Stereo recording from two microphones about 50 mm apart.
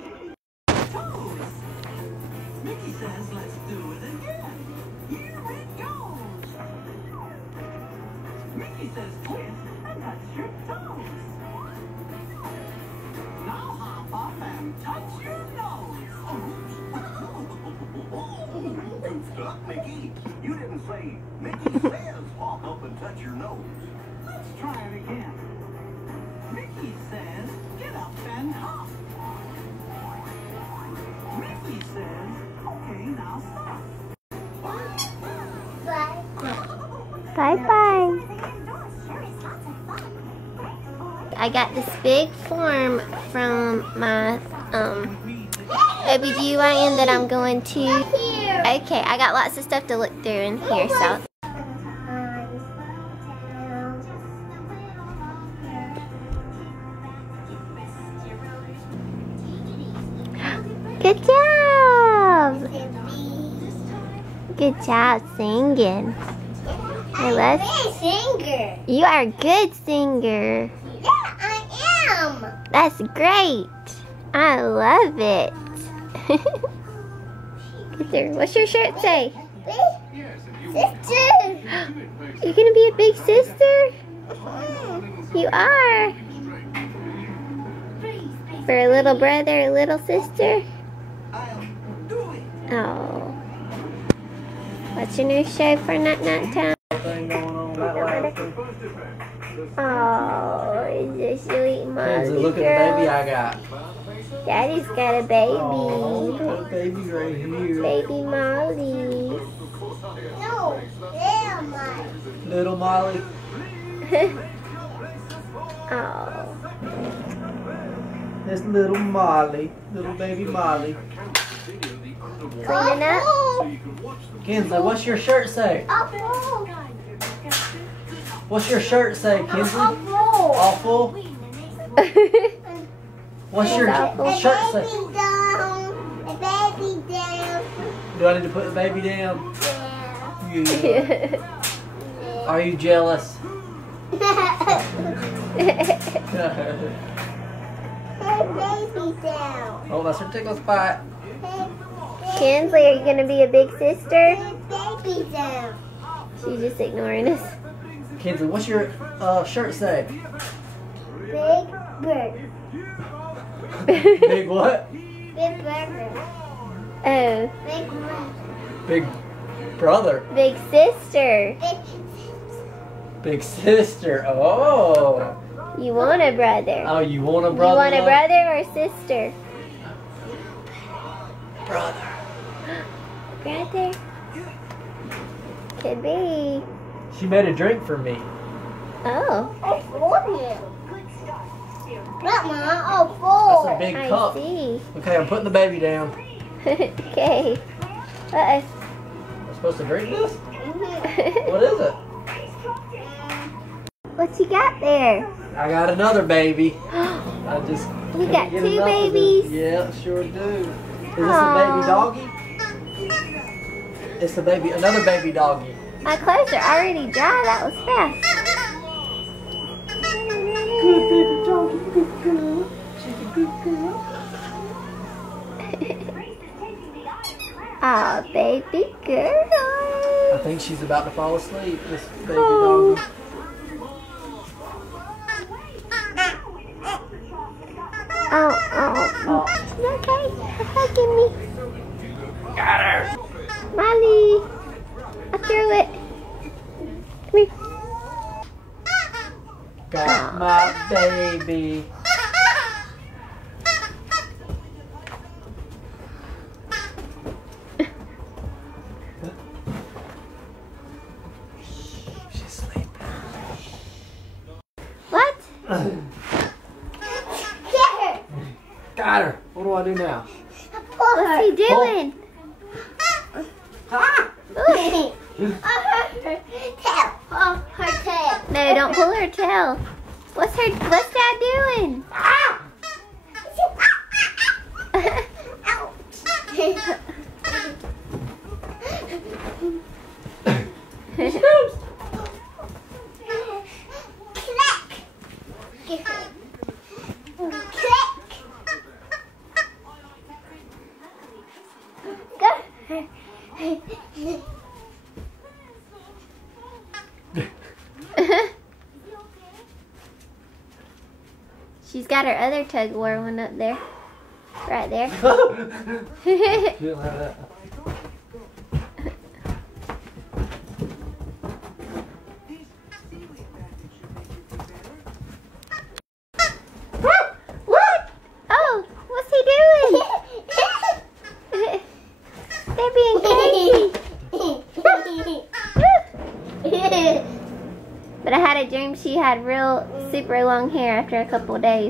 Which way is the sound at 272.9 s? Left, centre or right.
Centre.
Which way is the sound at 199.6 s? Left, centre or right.
Centre.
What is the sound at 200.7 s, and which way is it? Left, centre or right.
Laughter, centre.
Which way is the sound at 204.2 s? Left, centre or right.
Centre.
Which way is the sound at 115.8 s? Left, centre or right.
Right.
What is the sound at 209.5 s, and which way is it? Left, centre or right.
Speech, centre.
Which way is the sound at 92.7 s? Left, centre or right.
Centre.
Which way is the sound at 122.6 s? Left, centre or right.
Centre.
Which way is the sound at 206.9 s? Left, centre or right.
Right.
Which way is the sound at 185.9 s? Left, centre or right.
Centre.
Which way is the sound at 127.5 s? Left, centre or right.
Right.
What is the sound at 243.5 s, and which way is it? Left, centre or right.
Children playing, centre.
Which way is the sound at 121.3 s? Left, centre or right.
Left.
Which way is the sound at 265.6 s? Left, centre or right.
Centre.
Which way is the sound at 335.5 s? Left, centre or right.
Right.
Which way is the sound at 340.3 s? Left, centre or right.
Right.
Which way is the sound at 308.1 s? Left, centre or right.
Centre.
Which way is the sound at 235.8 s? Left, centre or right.
Left.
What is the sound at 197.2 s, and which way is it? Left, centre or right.
A child's voice, centre.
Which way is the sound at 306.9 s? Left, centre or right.
Right.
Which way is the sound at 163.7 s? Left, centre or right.
Centre.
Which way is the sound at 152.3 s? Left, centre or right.
Centre.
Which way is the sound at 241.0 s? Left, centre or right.
Left.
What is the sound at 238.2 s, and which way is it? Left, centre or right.
Goose, centre.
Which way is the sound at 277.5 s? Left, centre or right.
Centre.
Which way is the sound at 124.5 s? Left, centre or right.
Right.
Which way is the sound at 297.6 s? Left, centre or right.
Centre.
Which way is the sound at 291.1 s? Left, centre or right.
Centre.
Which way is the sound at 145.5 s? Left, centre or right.
Centre.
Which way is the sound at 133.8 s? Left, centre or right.
Centre.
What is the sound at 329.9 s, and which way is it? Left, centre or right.
Laughter, left.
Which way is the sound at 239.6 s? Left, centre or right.
Left.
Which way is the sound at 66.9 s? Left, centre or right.
Centre.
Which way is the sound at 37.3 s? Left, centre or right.
Centre.